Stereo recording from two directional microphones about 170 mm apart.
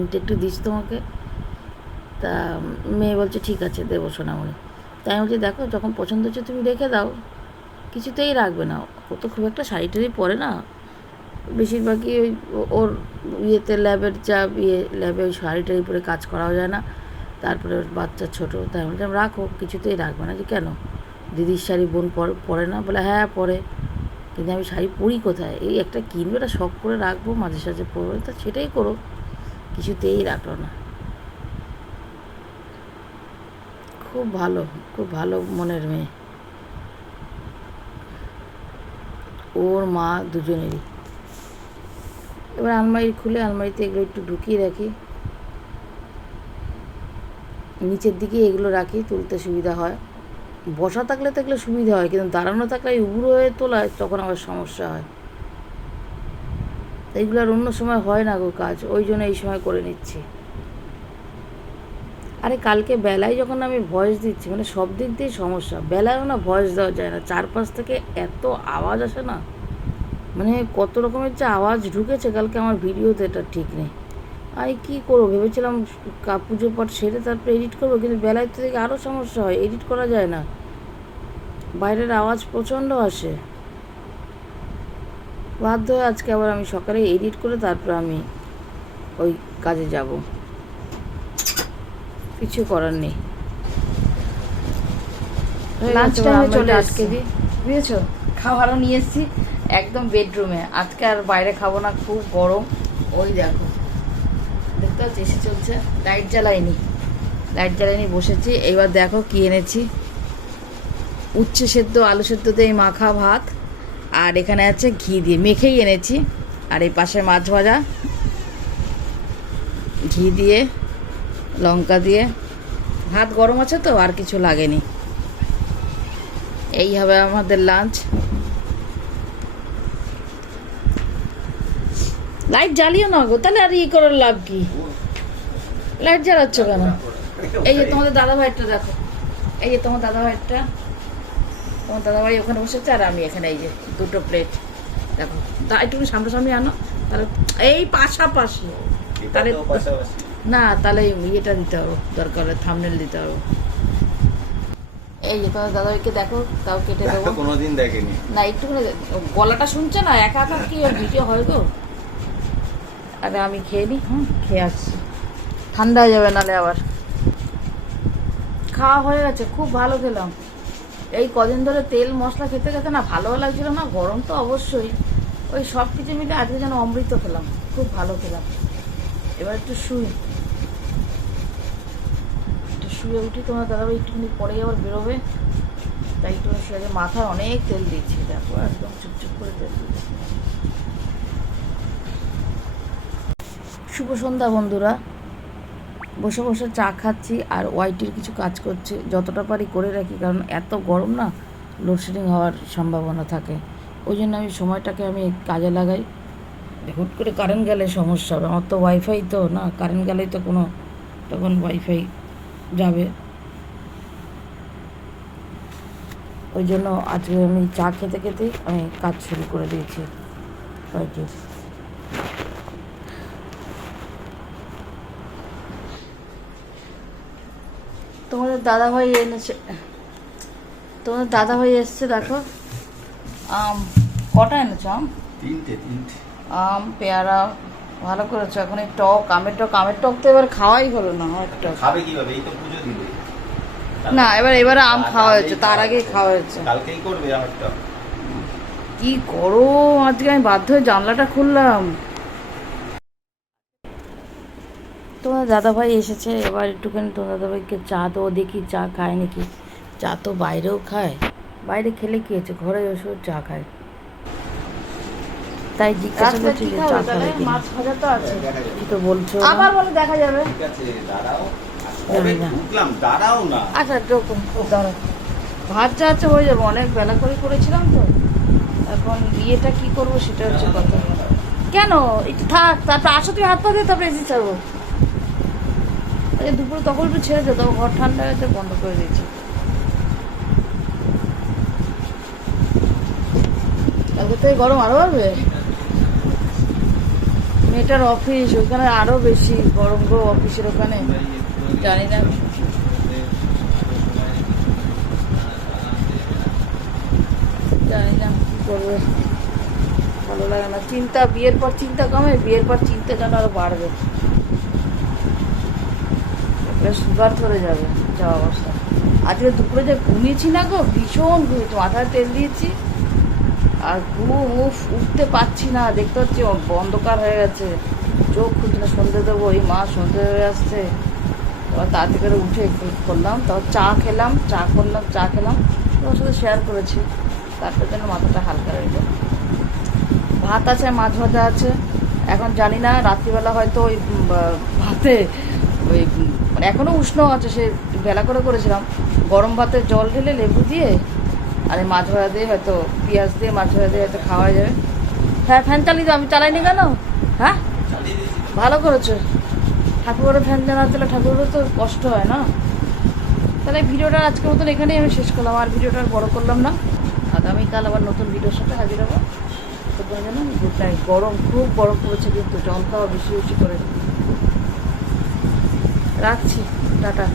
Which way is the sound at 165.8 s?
20° left (ahead or behind).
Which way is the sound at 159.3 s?
30° left (ahead or behind).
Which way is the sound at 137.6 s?
65° left (ahead or behind).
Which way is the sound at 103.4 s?
90° left.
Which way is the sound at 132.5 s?
40° left (ahead or behind).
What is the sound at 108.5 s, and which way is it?
Speech, 60° left (ahead or behind).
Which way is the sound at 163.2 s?
10° right (ahead or behind).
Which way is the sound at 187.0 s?
10° right (ahead or behind).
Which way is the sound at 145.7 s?
70° left (ahead or behind).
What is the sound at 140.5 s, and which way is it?
Speech, 65° left (ahead or behind).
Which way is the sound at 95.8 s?
5° left (ahead or behind).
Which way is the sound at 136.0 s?
50° left (ahead or behind).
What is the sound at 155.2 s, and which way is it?
A woman's voice, 20° left (ahead or behind).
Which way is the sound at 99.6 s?
10° left (ahead or behind).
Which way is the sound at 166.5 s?
10° right (ahead or behind).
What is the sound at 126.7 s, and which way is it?
Speech, 60° left (ahead or behind).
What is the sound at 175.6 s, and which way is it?
A woman's voice, 10° right (ahead or behind).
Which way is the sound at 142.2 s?
60° left (ahead or behind).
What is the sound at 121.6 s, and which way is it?
Speech, 55° left (ahead or behind).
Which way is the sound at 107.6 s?
5° right (ahead or behind).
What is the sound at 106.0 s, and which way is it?
A woman's voice, 85° left.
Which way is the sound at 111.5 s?
60° left (ahead or behind).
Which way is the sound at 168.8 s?
10° right (ahead or behind).